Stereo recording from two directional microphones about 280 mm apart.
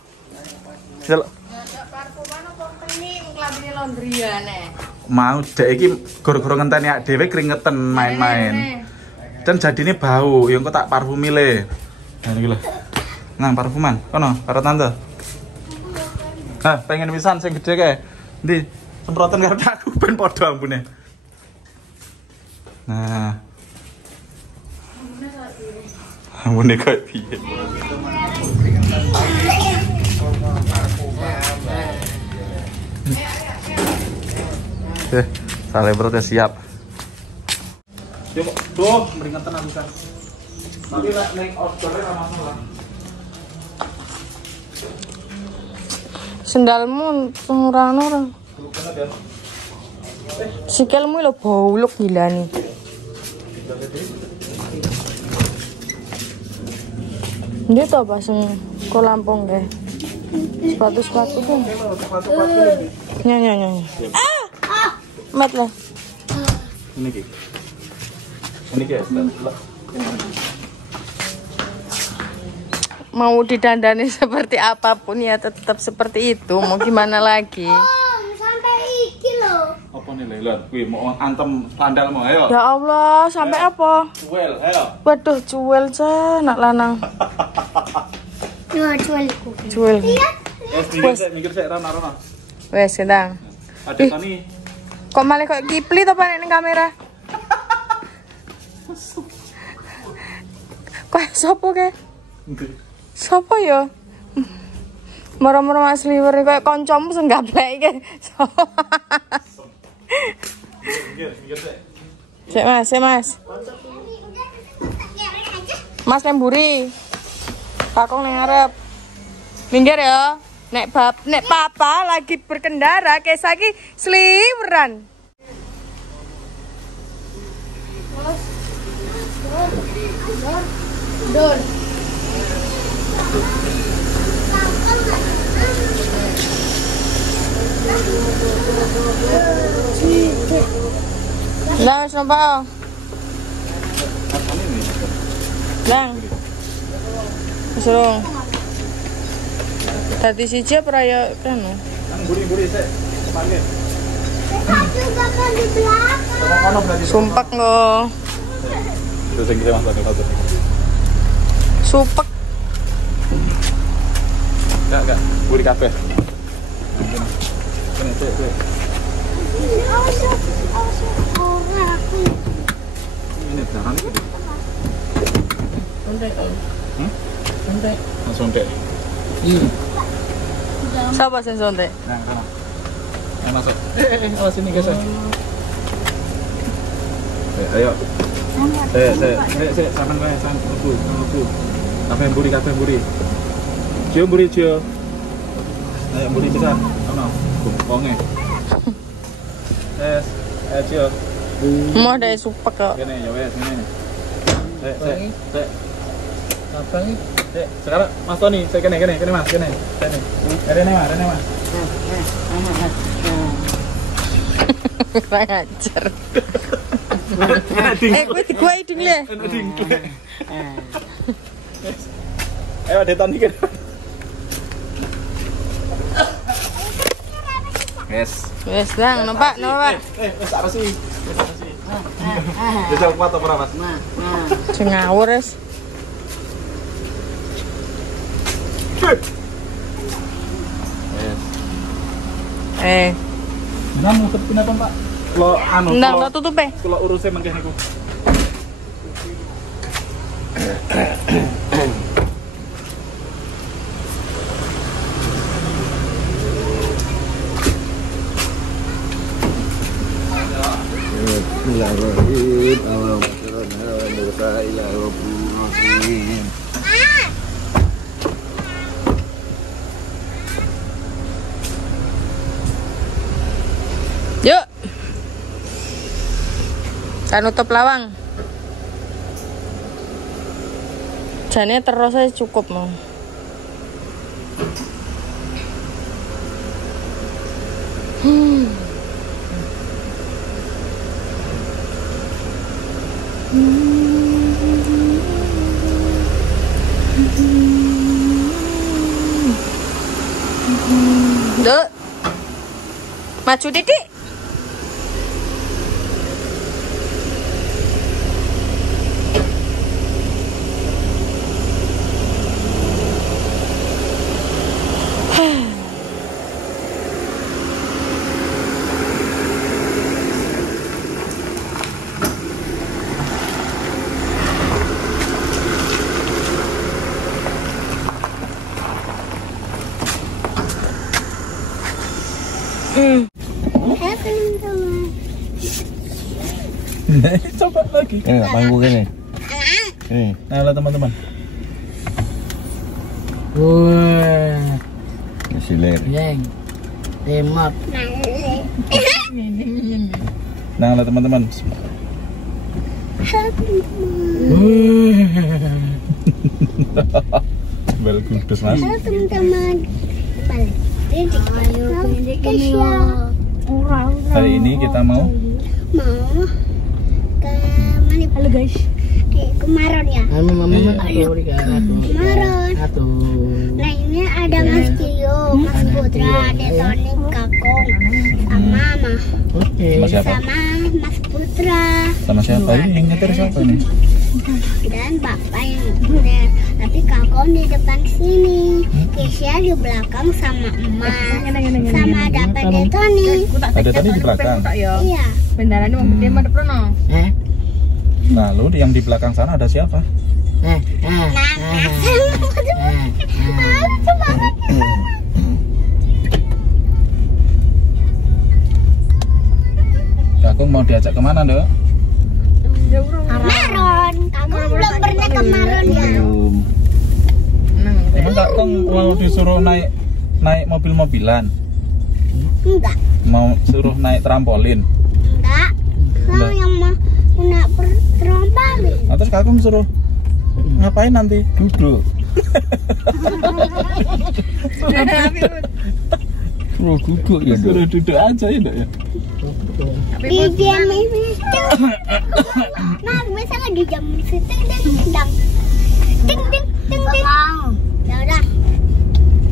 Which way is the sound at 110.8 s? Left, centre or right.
Centre.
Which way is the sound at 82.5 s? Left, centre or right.
Centre.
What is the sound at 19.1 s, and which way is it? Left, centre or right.
A man's voice, right.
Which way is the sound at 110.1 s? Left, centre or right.
Centre.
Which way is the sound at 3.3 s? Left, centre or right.
Centre.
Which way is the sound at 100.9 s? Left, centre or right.
Centre.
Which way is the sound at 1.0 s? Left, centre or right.
Centre.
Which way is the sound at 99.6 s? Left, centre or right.
Centre.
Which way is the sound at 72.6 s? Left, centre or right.
Centre.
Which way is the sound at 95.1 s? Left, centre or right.
Centre.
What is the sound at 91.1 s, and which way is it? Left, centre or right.
A woman's voice, right.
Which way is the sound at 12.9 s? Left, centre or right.
Centre.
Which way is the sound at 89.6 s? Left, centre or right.
Centre.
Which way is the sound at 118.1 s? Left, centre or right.
Centre.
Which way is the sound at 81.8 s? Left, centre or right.
Right.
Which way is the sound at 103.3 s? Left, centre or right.
Centre.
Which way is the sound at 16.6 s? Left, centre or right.
Centre.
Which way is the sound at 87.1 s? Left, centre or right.
Right.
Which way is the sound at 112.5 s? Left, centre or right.
Centre.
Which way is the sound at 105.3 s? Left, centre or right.
Centre.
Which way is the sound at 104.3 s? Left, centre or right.
Centre.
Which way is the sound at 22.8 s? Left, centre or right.
Centre.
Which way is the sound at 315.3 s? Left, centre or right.
Right.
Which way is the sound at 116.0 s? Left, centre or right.
Centre.